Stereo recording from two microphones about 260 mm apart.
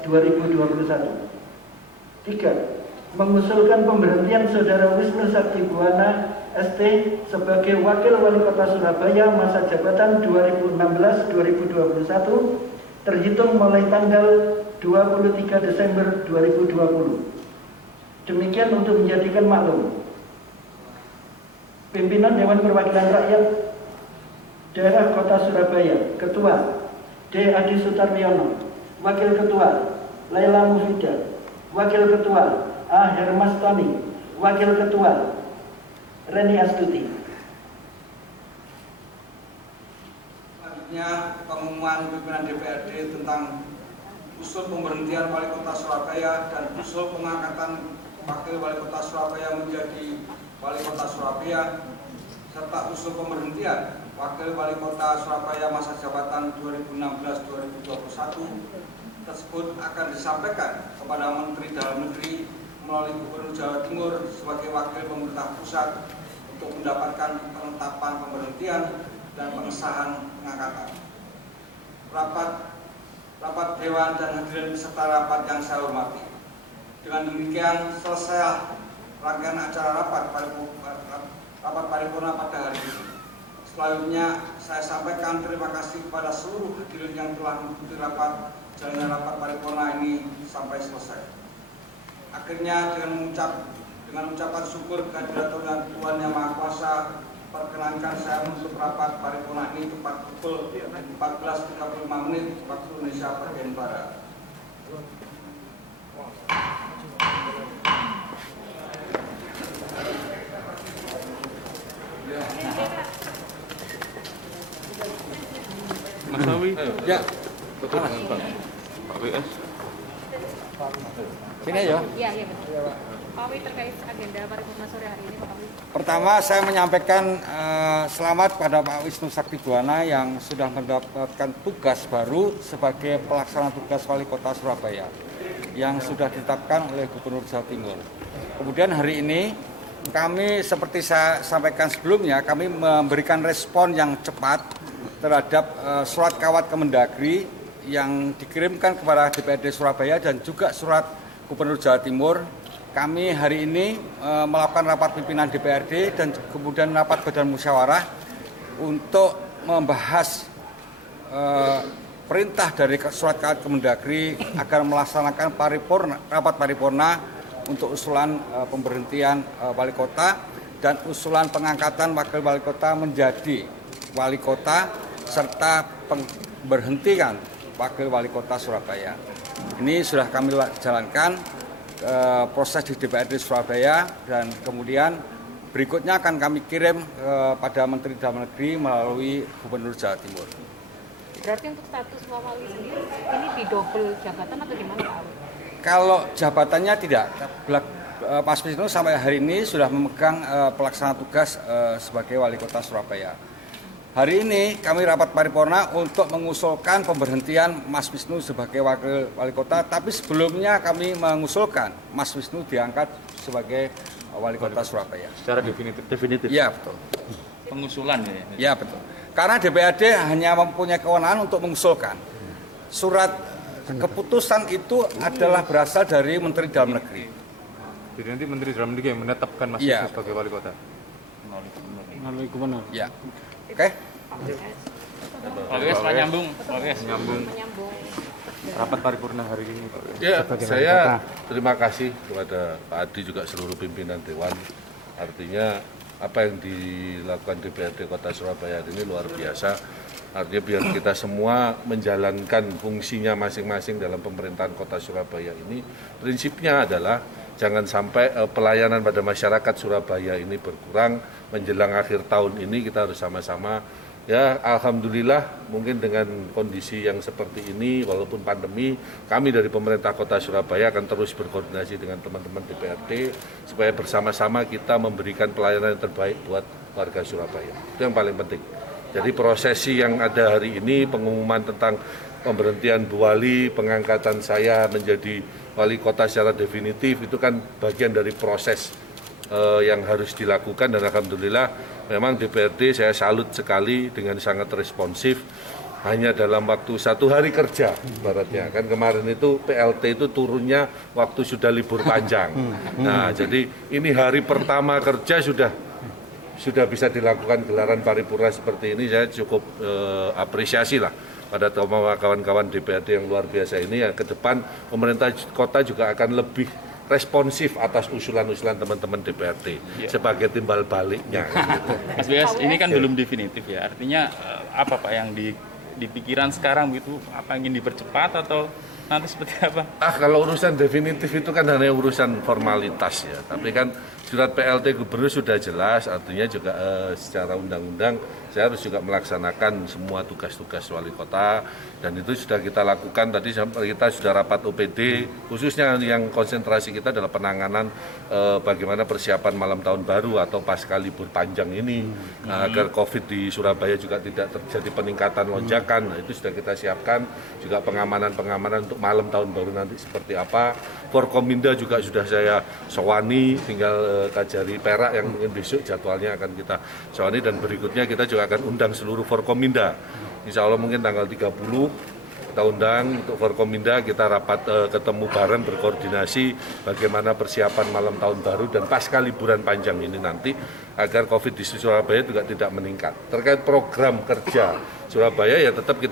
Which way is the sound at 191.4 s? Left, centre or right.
Centre.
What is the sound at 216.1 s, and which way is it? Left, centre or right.
A man's voice, centre.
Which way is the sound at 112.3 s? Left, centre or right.
Centre.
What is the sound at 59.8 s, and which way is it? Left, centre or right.
A man's voice, centre.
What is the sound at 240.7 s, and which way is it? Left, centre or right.
Speech, centre.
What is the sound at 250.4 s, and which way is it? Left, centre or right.
A man's voice, centre.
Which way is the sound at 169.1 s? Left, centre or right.
Centre.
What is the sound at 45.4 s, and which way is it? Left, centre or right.
A man's voice, centre.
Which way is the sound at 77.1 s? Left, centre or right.
Centre.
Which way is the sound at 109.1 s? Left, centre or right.
Centre.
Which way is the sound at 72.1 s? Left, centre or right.
Centre.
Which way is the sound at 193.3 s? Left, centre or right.
Centre.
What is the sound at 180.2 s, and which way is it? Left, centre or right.
A man's voice, centre.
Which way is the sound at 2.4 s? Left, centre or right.
Centre.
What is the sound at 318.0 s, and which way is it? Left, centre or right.
Speech, centre.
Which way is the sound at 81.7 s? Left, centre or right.
Centre.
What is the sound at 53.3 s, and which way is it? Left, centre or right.
A man's voice, centre.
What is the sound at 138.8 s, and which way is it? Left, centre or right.
Speech, centre.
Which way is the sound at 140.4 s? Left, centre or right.
Centre.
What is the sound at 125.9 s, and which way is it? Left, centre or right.
Speech, centre.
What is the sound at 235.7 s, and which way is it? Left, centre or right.
Speech, centre.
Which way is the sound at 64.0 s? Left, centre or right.
Centre.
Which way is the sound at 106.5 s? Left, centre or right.
Centre.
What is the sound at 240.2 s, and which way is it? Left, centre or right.
Speech, centre.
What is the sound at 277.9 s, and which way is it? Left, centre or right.
Speech, centre.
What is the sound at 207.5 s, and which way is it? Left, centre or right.
A man's voice, centre.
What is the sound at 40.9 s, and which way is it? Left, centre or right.
A man's voice, centre.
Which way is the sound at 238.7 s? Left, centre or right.
Centre.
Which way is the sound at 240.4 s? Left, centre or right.
Centre.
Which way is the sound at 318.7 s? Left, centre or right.
Right.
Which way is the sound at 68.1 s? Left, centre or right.
Centre.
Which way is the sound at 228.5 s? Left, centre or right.
Centre.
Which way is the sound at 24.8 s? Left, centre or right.
Centre.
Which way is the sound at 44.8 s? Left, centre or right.
Centre.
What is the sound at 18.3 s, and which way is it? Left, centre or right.
A man's voice, centre.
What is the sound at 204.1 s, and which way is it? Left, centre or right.
Speech, centre.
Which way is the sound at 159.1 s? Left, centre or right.
Centre.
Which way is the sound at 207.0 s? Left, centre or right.
Centre.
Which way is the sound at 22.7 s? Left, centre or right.
Centre.